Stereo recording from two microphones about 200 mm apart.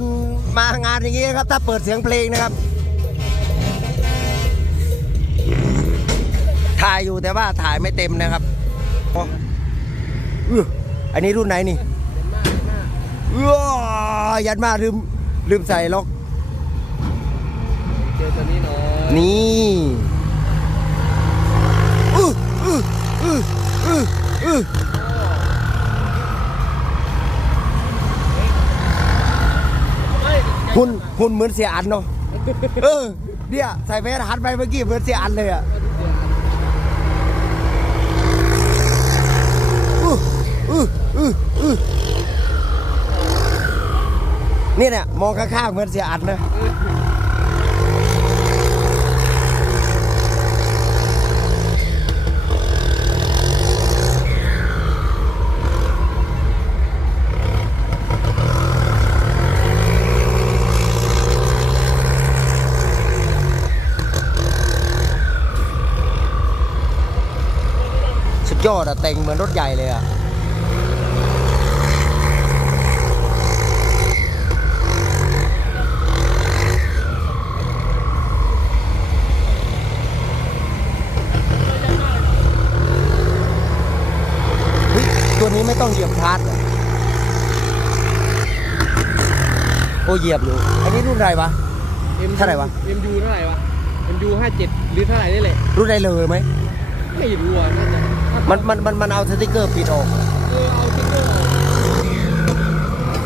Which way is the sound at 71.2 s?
5° left (ahead or behind).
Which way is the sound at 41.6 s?
25° right (ahead or behind).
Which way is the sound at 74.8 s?
15° right (ahead or behind).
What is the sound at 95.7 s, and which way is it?
Speech, 10° right (ahead or behind).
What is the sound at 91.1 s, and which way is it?
Speech, 10° right (ahead or behind).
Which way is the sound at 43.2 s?
15° right (ahead or behind).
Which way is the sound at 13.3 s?
Centre (ahead or behind).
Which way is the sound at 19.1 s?
Centre (ahead or behind).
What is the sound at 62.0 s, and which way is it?
Vehicle, 10° right (ahead or behind).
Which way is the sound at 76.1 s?
5° right (ahead or behind).